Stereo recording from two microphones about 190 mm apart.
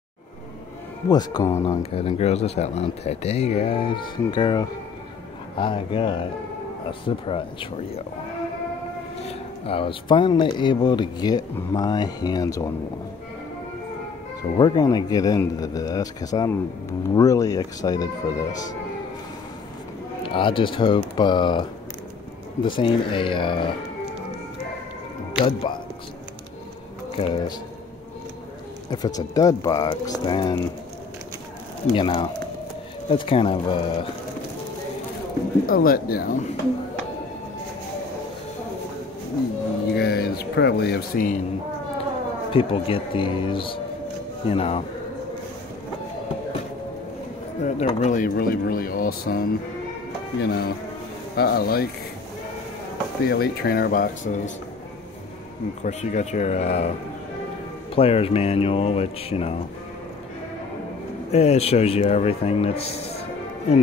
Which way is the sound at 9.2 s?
30° left (ahead or behind).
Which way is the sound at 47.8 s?
35° left (ahead or behind).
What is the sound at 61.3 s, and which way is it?
Speech, 35° left (ahead or behind).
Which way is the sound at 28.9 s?
20° left (ahead or behind).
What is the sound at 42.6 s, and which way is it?
Speech, 30° left (ahead or behind).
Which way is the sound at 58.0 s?
30° left (ahead or behind).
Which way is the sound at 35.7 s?
50° left (ahead or behind).